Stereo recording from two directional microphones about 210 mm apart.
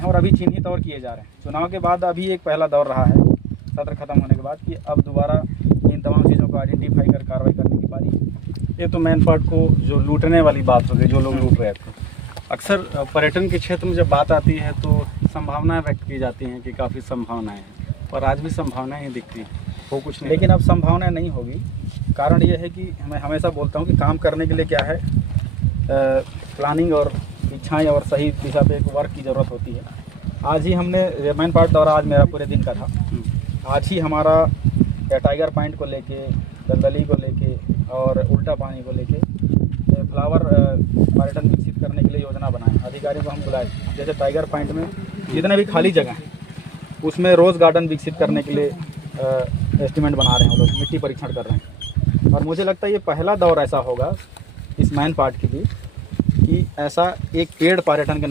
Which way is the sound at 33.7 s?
15° right (ahead or behind).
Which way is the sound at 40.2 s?
15° right (ahead or behind).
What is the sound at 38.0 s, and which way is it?
Speech, 10° right (ahead or behind).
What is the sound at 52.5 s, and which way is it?
Speech, 15° right (ahead or behind).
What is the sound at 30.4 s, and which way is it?
Speech, 15° right (ahead or behind).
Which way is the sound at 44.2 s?
10° right (ahead or behind).